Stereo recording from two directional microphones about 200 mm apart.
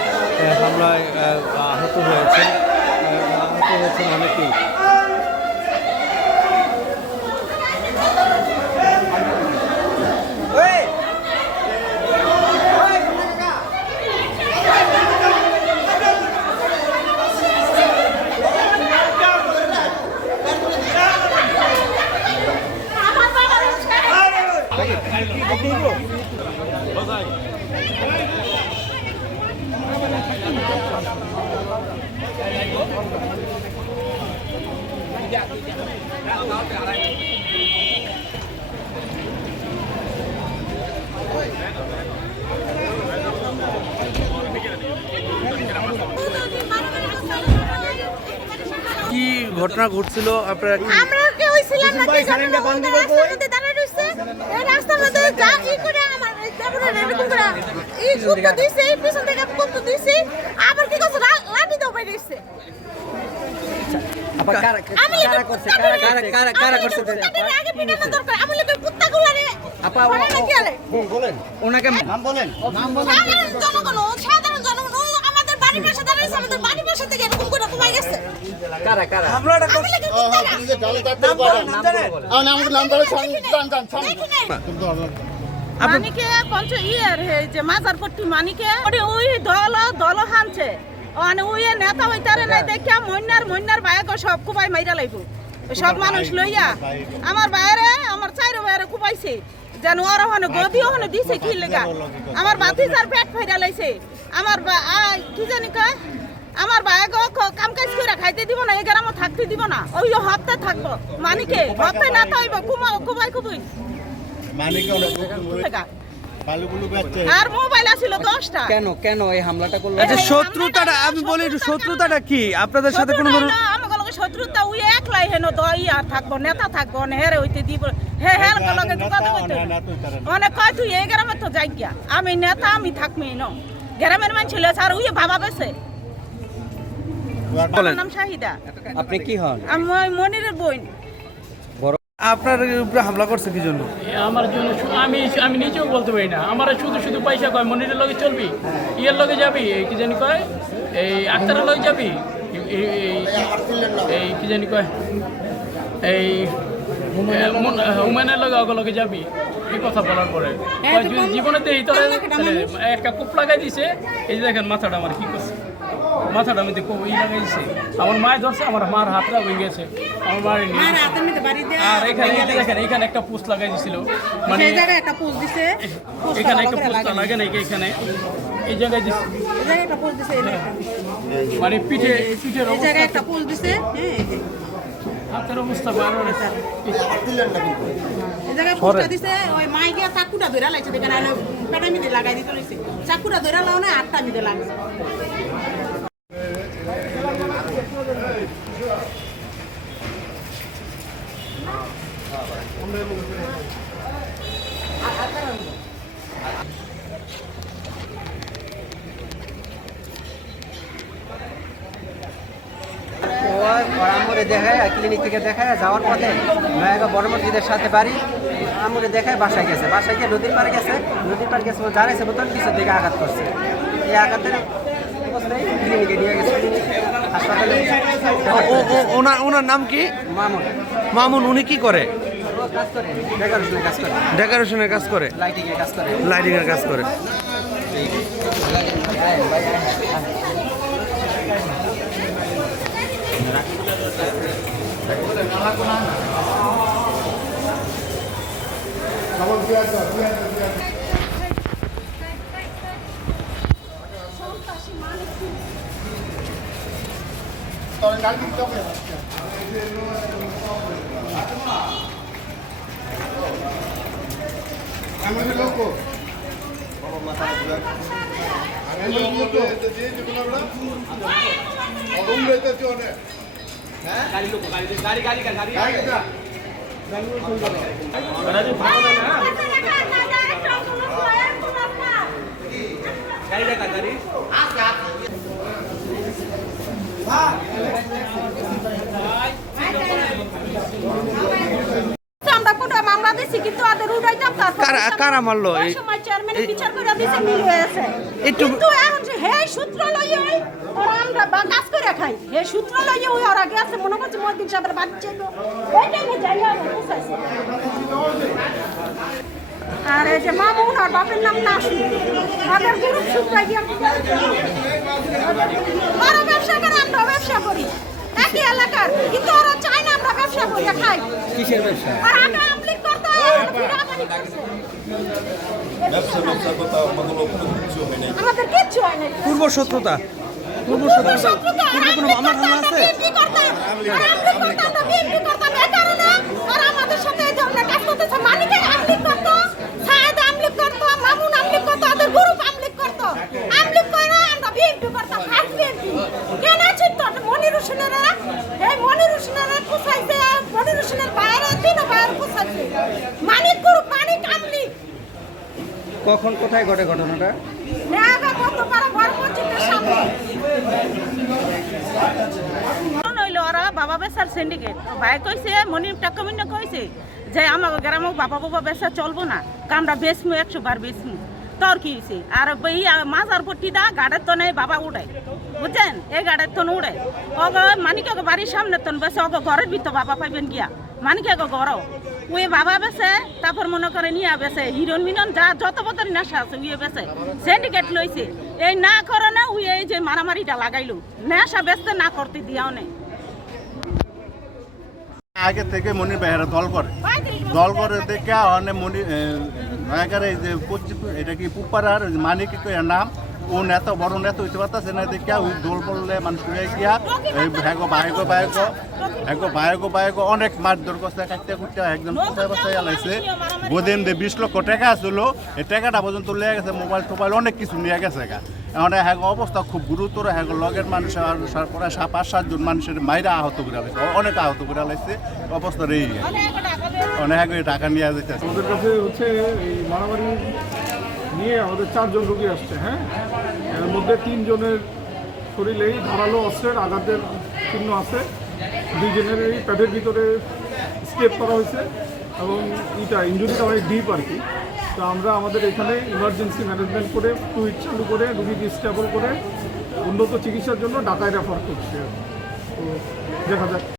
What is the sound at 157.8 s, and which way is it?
Speech, centre (ahead or behind).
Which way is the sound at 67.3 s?
5° right (ahead or behind).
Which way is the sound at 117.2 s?
Centre (ahead or behind).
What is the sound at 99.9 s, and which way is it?
Speech, 5° right (ahead or behind).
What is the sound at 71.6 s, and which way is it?
Speech, 50° left (ahead or behind).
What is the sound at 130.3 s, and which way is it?
Speech, centre (ahead or behind).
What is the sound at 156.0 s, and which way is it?
Speech, 5° right (ahead or behind).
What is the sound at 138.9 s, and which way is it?
Speech, 60° right (ahead or behind).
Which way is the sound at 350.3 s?
5° left (ahead or behind).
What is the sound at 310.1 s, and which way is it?
Speech, 5° left (ahead or behind).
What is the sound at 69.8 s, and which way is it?
Speech, 45° left (ahead or behind).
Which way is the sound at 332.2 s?
25° right (ahead or behind).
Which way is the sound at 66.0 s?
60° right (ahead or behind).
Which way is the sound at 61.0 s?
20° right (ahead or behind).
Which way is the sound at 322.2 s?
10° left (ahead or behind).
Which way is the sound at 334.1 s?
10° left (ahead or behind).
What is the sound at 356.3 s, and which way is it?
Speech, 50° left (ahead or behind).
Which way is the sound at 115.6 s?
Centre (ahead or behind).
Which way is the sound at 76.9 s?
10° right (ahead or behind).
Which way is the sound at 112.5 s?
5° right (ahead or behind).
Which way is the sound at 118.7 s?
55° right (ahead or behind).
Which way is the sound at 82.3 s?
25° right (ahead or behind).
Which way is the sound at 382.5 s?
5° right (ahead or behind).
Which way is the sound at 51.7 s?
20° right (ahead or behind).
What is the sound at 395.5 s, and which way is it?
Speech, centre (ahead or behind).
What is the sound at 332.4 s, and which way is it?
Speech, 10° right (ahead or behind).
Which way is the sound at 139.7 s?
Centre (ahead or behind).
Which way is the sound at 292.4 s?
Centre (ahead or behind).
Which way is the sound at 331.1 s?
5° right (ahead or behind).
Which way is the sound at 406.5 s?
Centre (ahead or behind).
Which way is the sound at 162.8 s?
5° right (ahead or behind).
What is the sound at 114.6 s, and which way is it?
A man's voice, 45° left (ahead or behind).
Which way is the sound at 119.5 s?
50° right (ahead or behind).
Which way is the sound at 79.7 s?
15° right (ahead or behind).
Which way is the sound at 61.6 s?
20° right (ahead or behind).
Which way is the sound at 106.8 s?
5° right (ahead or behind).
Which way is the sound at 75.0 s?
10° right (ahead or behind).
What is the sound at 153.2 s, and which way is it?
Speech, 45° right (ahead or behind).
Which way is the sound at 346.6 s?
5° left (ahead or behind).